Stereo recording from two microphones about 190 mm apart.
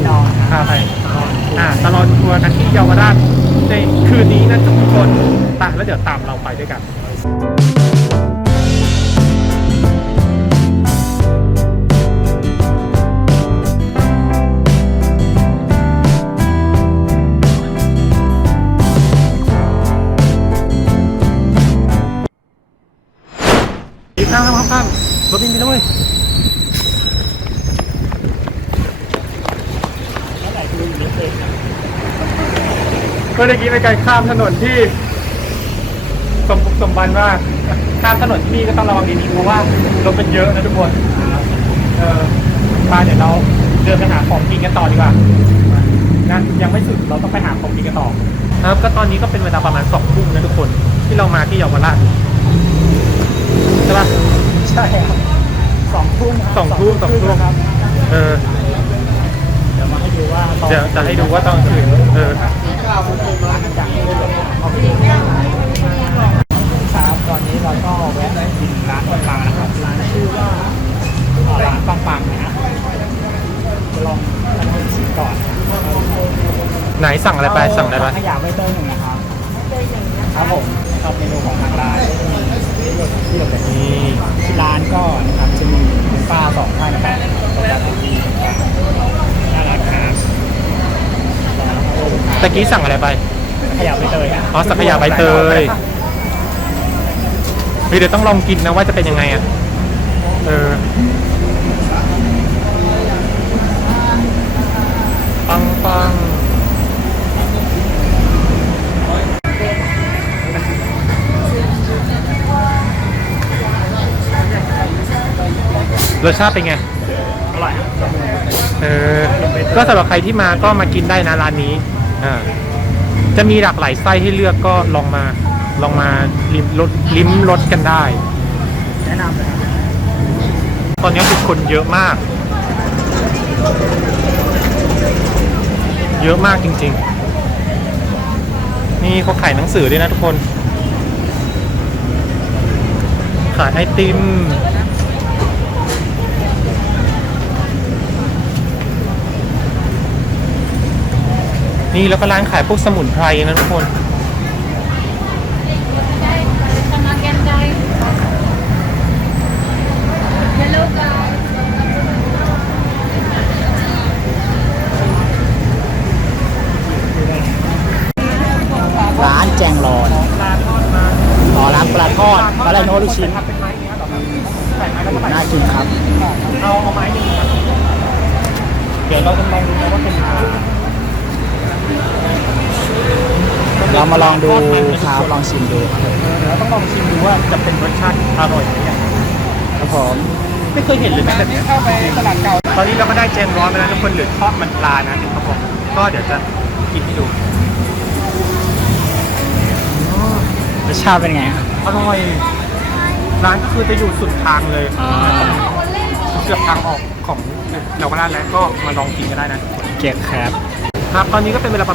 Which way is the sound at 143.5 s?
Centre (ahead or behind).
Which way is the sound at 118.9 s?
5° right (ahead or behind).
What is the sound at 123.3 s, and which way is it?
Speech, 5° right (ahead or behind).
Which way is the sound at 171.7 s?
25° right (ahead or behind).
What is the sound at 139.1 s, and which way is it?
Speech, centre (ahead or behind).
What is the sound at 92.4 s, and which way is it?
Speech, centre (ahead or behind).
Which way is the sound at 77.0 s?
5° right (ahead or behind).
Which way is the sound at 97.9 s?
Centre (ahead or behind).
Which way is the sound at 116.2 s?
5° right (ahead or behind).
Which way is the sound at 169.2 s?
20° right (ahead or behind).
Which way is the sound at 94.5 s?
Centre (ahead or behind).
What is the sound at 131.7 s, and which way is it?
Speech, centre (ahead or behind).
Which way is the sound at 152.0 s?
Centre (ahead or behind).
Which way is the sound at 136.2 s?
Centre (ahead or behind).